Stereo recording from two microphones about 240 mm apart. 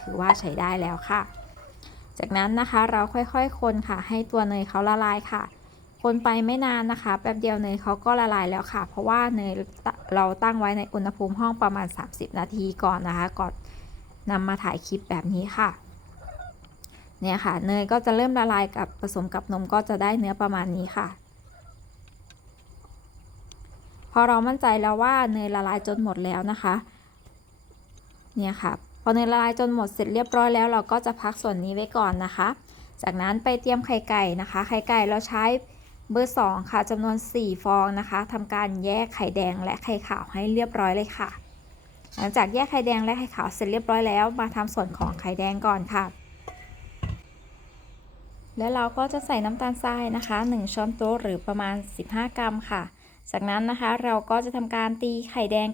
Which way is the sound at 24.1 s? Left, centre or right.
Centre.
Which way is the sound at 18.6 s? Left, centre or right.
Centre.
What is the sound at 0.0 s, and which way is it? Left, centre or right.
A woman's voice, centre.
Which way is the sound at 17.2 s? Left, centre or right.
Centre.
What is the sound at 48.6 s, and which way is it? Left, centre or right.
A woman's voice, centre.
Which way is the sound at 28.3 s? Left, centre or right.
Centre.